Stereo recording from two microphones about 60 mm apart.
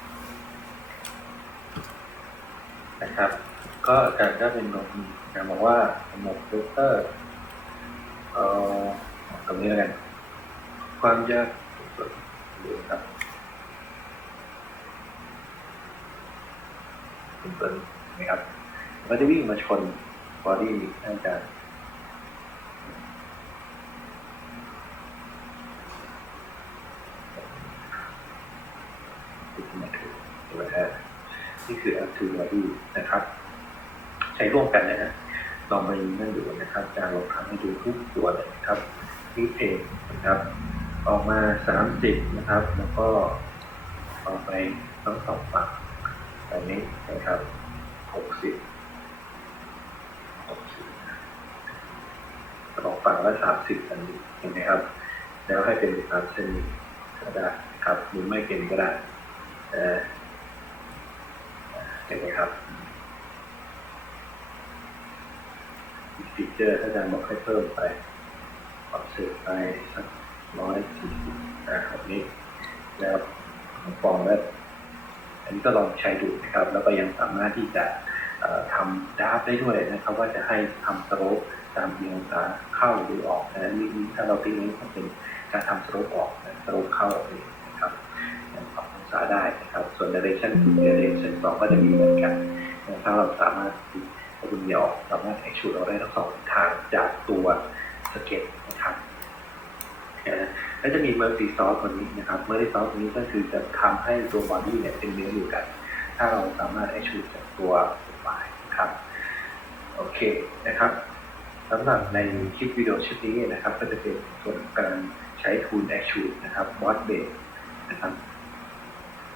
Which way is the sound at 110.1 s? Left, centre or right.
Right.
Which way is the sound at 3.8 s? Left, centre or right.
Right.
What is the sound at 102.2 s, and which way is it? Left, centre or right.
Speech, right.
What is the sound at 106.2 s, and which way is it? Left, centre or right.
Speech, centre.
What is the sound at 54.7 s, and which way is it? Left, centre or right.
Speech, right.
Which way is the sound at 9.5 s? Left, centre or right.
Right.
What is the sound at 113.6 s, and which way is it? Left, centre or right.
Speech, right.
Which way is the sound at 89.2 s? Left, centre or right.
Centre.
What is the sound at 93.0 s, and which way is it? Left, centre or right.
A man's voice, right.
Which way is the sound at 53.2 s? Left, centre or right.
Right.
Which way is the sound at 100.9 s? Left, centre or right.
Right.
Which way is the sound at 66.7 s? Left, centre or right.
Right.